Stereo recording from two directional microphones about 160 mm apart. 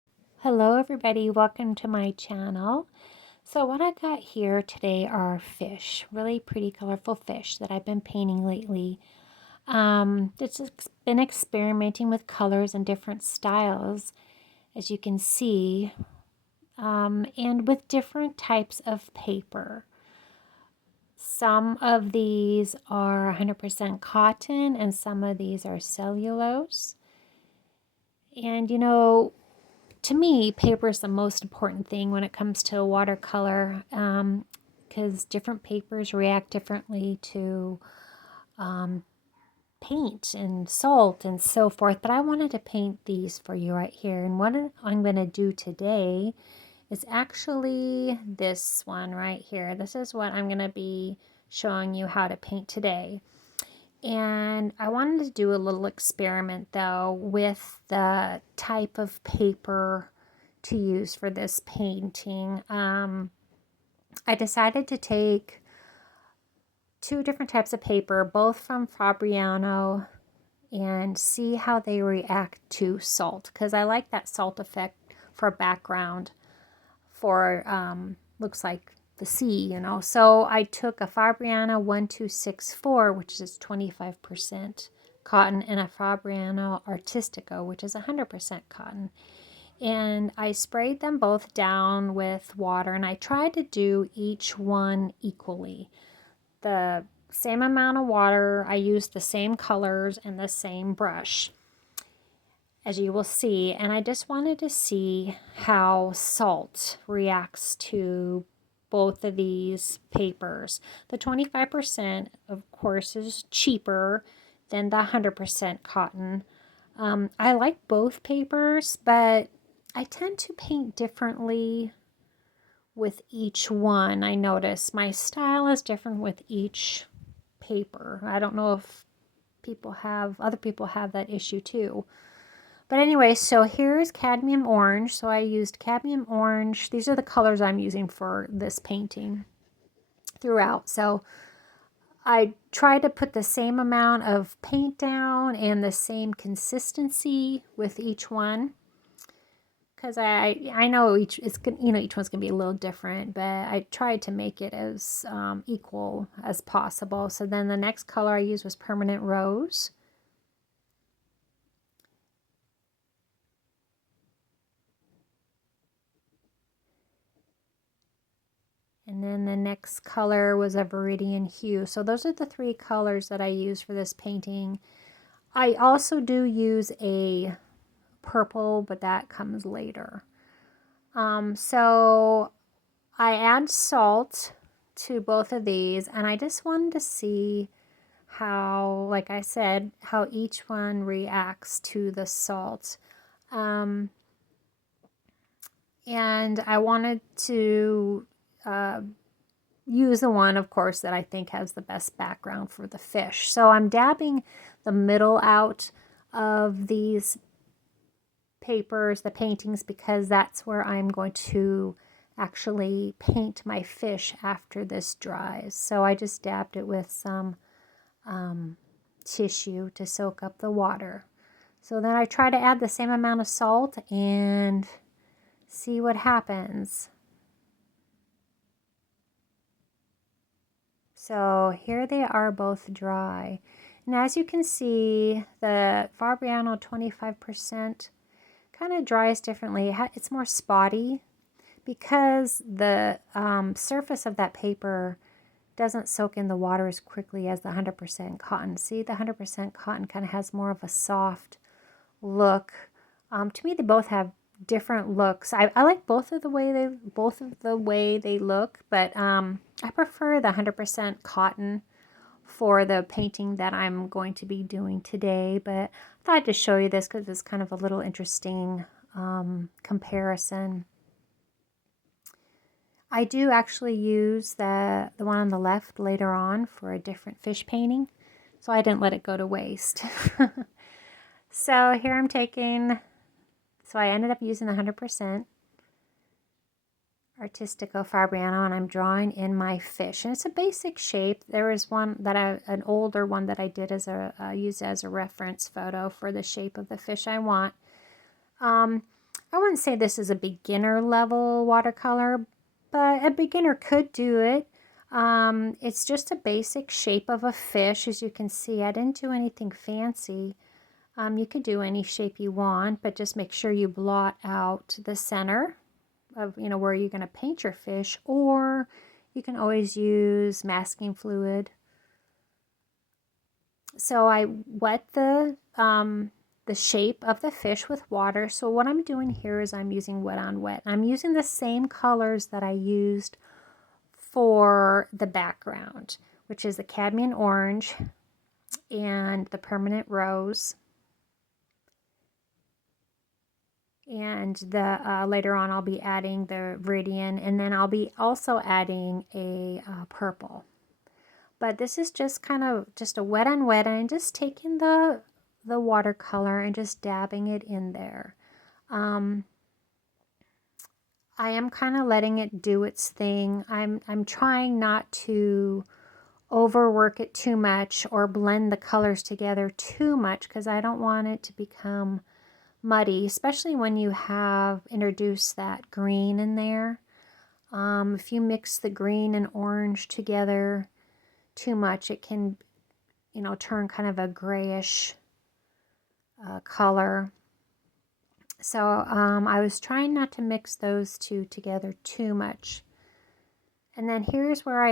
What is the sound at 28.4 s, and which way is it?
A woman's voice, 35° left (ahead or behind).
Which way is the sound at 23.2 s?
35° left (ahead or behind).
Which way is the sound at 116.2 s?
20° left (ahead or behind).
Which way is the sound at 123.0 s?
25° left (ahead or behind).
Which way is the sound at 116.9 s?
30° left (ahead or behind).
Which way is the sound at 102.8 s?
25° left (ahead or behind).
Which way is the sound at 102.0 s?
20° left (ahead or behind).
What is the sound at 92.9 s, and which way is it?
Speech, 25° left (ahead or behind).